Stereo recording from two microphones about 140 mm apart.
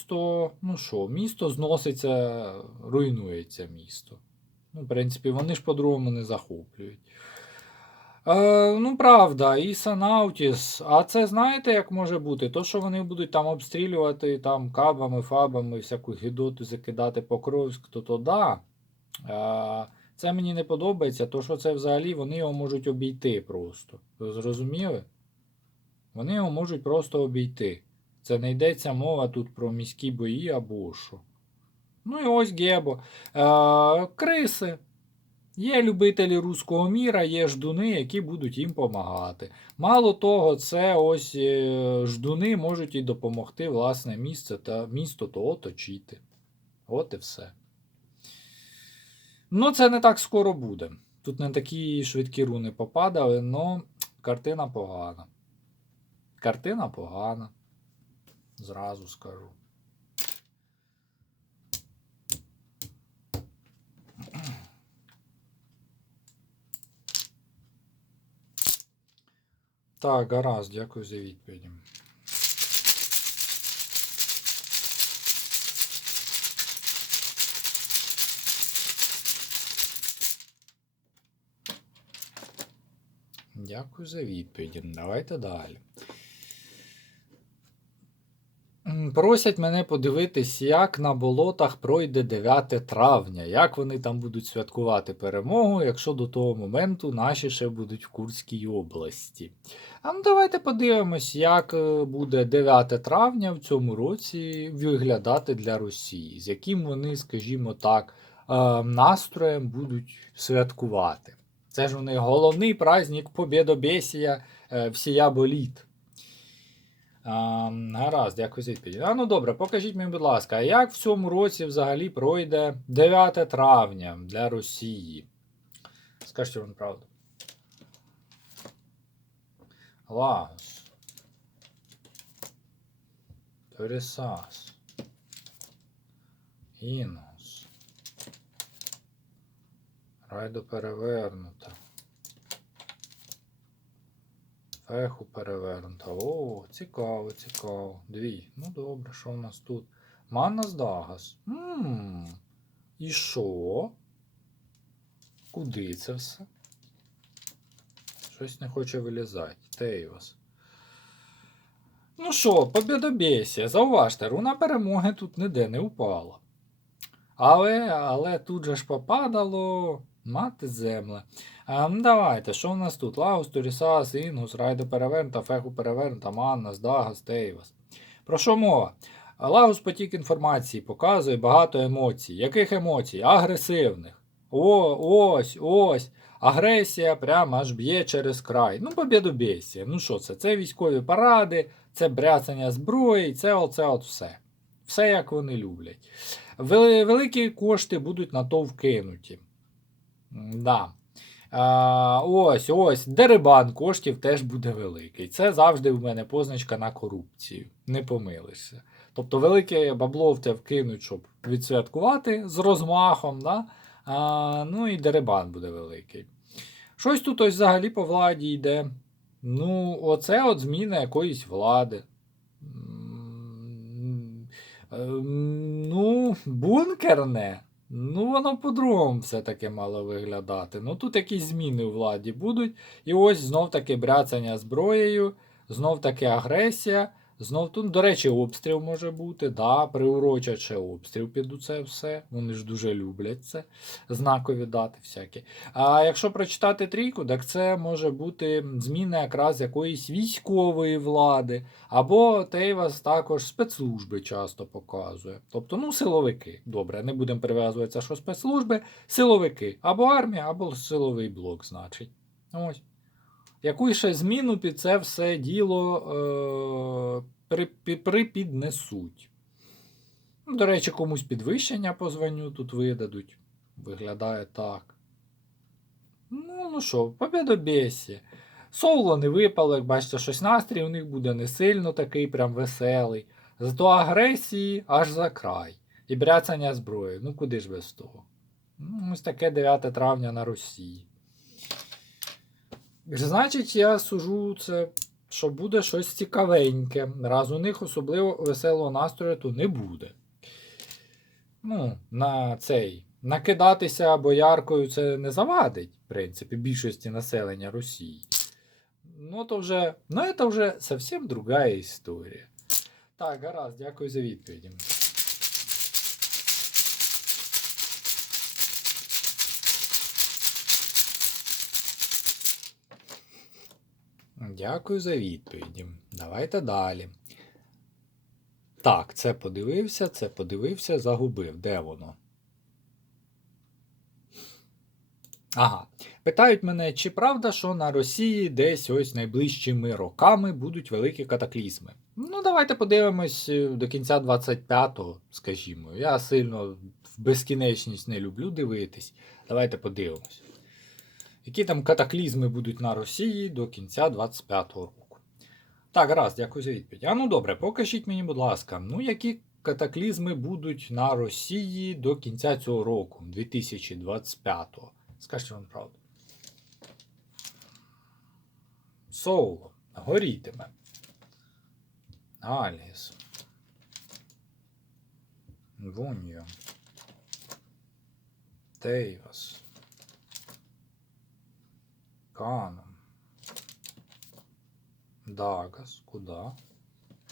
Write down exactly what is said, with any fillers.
місто, ну що, місто зноситься, руйнується місто. Ну, в принципі, вони ж по-другому не захоплюють. Е, ну, правда, і Санаутіс. А це знаєте, як може бути? То, що вони будуть там обстрілювати там кабами, фабами, всяку гідоту закидати Покровськ, то то да. Е, це мені не подобається, то що це взагалі вони його можуть обійти просто. Ви зрозуміли? Вони його можуть просто обійти. Це не йдеться мова тут про міські бої або що. Ну і ось Гебо. Е, криси. Є любителі руського міра, є ждуни, які будуть їм допомагати. Мало того, це ось ждуни можуть і допомогти власне місце та місто то оточити. От і все. Ну, це не так скоро буде. Тут не такі швидкі руни попадали, але картина погана. Картина погана. Зразу скажу. Так, гаразд, дякую за відповіді. Дякую за відповіді. Давайте далі. Просять мене подивитись, як на болотах пройде дев'яте травня, як вони там будуть святкувати перемогу, якщо до того моменту наші ще будуть в Курській області. А ну давайте подивимось, як буде дев'яте травня в цьому році виглядати для Росії, з яким вони, скажімо так, настроєм будуть святкувати. Це ж у них головний праздник Побєдобєсія всія боліт. А, гаразд, дякую за відповідь. А ну добре, покажіть мені, будь ласка, як в цьому році взагалі пройде дев'яте травня для Росії? Скажіть вам правду. Лагос. Торісас. Інос. Райдо перевернута. Феху перевернута. О, цікаво, цікаво. Дві. Ну добре, що у нас тут? Манас Дагас. Ммм. І що? Куди це все? Щось не хоче вилізати. Тейвас. Ну що, Побєдобєсія. Зауважте, руна перемоги тут ніде не упала. Але, але тут же ж попадало... Мати земле. А, давайте, що в нас тут? Лагос, Торісас, Інгус, Райдо перевернута, Феху перевернута, Маннас, Дагас, Тейвас. Про що мова? Лагос потік інформації показує багато емоцій. Яких емоцій? Агресивних. О, ось, ось. Агресія прямо аж б'є через край. Ну, Побєдобєсія. Ну що це? Це військові паради, це бряцання зброї, це оце от все. Все, як вони люблять. Великі кошти будуть на то вкинуті. Да. А, ось, ось, дерибан коштів теж буде великий. Це завжди в мене позначка на корупцію. Не помилишся. Тобто велике бабло в тебе вкинуть, щоб відсвяткувати з розмахом, да? А, ну і дерибан буде великий. Щось тут ось взагалі по владі йде. Ну, оце от зміна якоїсь влади. Ну, бункерне. Ну, воно по-другому все-таки мало виглядати. Ну, тут якісь зміни у владі будуть. І ось знов-таки бряцання зброєю, знов-таки агресія. Знов тут, до речі, обстріл може бути. Да, приурочать ще обстріл під це все. Вони ж дуже люблять це. Знакові дати всякі. А якщо прочитати трійку, так це може бути зміна якраз якоїсь військової влади. Або Тейвас також спецслужби часто показує. Тобто, ну, силовики. Добре, не будемо прив'язуватися, що спецслужби. Силовики. Або армія, або силовий блок, значить. Ось. Яку ще зміну під це все діло е, при, припіднесуть. До речі, комусь підвищення по званню тут видадуть. Виглядає так. Ну, ну що, побєдобєсі. Соло не випало, як бачите, щось настрій у них буде не сильно такий прям веселий. Зато агресії аж за край. І бряцання зброї. Ну куди ж без того? Ну, ось таке дев'яте травня на Росії. Значить, я сужу це, що буде щось цікавеньке. Раз у них особливо веселого настрою то не буде. Ну, на цей. Накидатися бояркою це не завадить, в принципі, більшості населення Росії. Ну, то вже, ну, це вже зовсім друга історія. Так, гаразд, дякую за відповіді. Дякую за відповіді. Давайте далі. Так, це подивився, це подивився, загубив. Де воно? Ага. Питають мене, чи правда, що на Росії десь ось найближчими роками будуть великі катаклізми? Ну, давайте подивимось до кінця двадцять п'ятого, скажімо. Я сильно в безкінечність не люблю дивитись. Давайте подивимось. Які там катаклізми будуть на Росії до кінця двадцять п'ятого року? Так, раз, дякую за відповідь. А ну добре, покажіть мені, будь ласка, ну які катаклізми будуть на Росії до кінця цього року, дві тисячі двадцять п'ятого? Скажіть вам правду. Соло. Горітиме. Аліс. Вуньо. Тейвас. Каном. Дагас. Куда?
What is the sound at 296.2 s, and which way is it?
Speech, 35° left (ahead or behind).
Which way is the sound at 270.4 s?
40° left (ahead or behind).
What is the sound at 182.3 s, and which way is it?
Speech, 40° left (ahead or behind).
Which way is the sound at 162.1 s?
50° left (ahead or behind).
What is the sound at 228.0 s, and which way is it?
Speech, 30° left (ahead or behind).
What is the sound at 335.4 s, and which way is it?
Speech, 40° left (ahead or behind).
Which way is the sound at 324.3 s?
35° left (ahead or behind).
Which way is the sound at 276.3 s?
30° left (ahead or behind).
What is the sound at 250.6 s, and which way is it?
Speech, 40° left (ahead or behind).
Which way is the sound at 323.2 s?
70° left (ahead or behind).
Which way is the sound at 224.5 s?
40° left (ahead or behind).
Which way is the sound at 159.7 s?
20° left (ahead or behind).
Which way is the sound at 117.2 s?
50° left (ahead or behind).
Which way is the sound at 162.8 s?
35° left (ahead or behind).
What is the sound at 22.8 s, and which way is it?
Speech, 35° left (ahead or behind).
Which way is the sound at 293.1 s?
25° left (ahead or behind).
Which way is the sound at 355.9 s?
40° left (ahead or behind).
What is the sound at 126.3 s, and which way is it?
Speech, 30° left (ahead or behind).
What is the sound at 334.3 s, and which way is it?
Snort, 40° left (ahead or behind).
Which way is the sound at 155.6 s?
30° left (ahead or behind).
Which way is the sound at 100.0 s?
30° left (ahead or behind).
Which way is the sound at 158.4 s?
25° left (ahead or behind).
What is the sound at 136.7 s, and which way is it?
Speech, 20° left (ahead or behind).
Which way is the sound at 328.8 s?
50° left (ahead or behind).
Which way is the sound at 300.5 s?
35° left (ahead or behind).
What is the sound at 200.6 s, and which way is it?
Speech, 35° left (ahead or behind).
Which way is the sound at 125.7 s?
35° left (ahead or behind).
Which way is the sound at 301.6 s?
40° left (ahead or behind).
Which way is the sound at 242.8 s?
45° left (ahead or behind).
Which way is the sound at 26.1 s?
40° left (ahead or behind).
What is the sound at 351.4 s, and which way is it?
Speech, 40° left (ahead or behind).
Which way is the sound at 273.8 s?
40° left (ahead or behind).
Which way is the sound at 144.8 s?
20° left (ahead or behind).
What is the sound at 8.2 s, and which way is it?
Speech, 40° left (ahead or behind).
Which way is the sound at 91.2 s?
45° left (ahead or behind).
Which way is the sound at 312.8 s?
35° left (ahead or behind).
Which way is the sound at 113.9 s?
45° left (ahead or behind).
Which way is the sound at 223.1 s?
35° left (ahead or behind).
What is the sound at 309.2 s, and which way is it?
Speech, 35° left (ahead or behind).